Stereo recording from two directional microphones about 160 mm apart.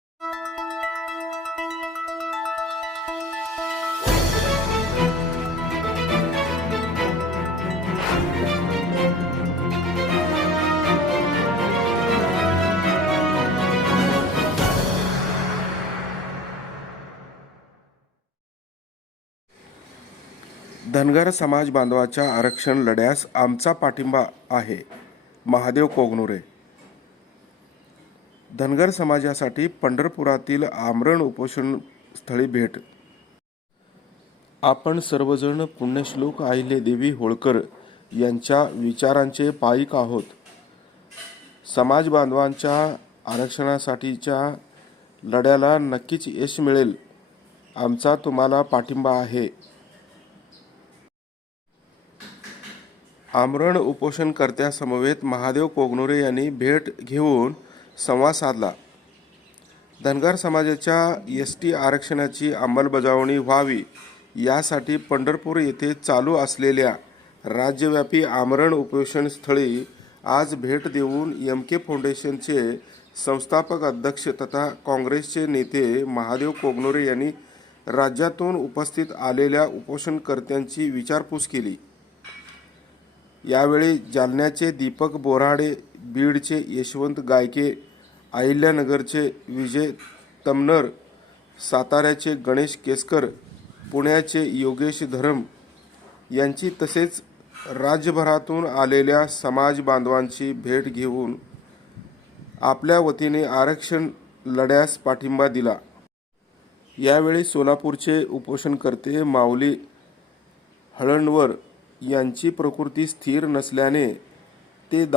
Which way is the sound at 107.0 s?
30° left (ahead or behind).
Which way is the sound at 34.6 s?
35° left (ahead or behind).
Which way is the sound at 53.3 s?
30° left (ahead or behind).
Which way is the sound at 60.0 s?
25° left (ahead or behind).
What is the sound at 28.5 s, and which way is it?
A man's voice, 40° left (ahead or behind).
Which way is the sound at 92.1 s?
30° left (ahead or behind).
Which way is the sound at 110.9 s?
30° left (ahead or behind).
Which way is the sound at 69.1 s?
25° left (ahead or behind).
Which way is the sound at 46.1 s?
30° left (ahead or behind).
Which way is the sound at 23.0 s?
40° left (ahead or behind).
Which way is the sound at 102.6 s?
30° left (ahead or behind).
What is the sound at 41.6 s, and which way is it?
A man's voice, 30° left (ahead or behind).